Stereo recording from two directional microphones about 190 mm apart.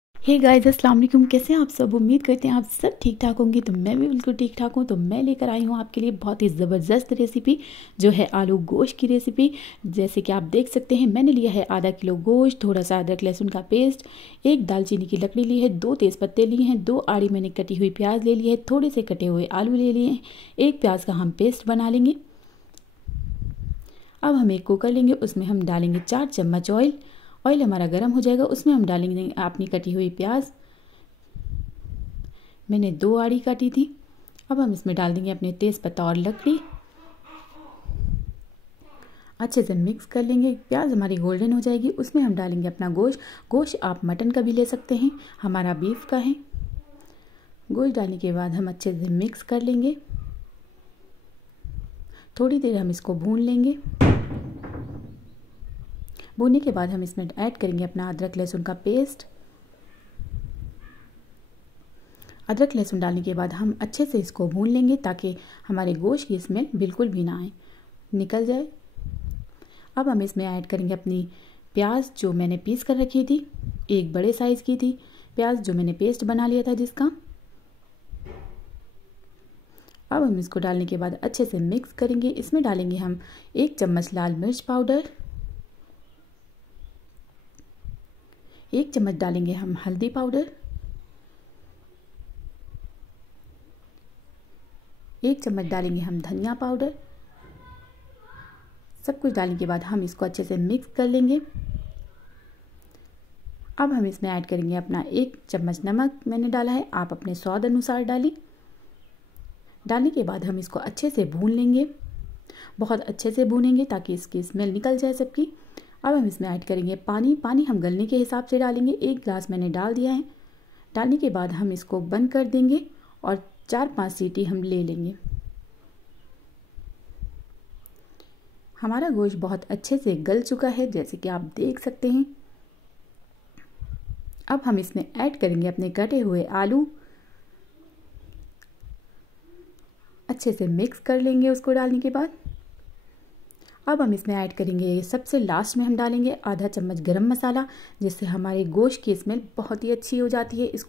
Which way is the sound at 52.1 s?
20° left (ahead or behind).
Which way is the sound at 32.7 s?
30° left (ahead or behind).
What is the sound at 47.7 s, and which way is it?
A woman's voice, 20° left (ahead or behind).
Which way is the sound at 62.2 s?
20° left (ahead or behind).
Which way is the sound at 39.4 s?
20° left (ahead or behind).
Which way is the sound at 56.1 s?
20° left (ahead or behind).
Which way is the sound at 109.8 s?
20° left (ahead or behind).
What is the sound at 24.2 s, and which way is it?
Speech, 30° left (ahead or behind).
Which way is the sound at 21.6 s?
30° left (ahead or behind).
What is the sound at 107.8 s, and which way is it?
A woman's voice, 25° left (ahead or behind).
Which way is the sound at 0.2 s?
35° left (ahead or behind).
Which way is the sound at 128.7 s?
20° left (ahead or behind).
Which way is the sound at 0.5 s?
50° left (ahead or behind).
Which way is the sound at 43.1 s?
20° left (ahead or behind).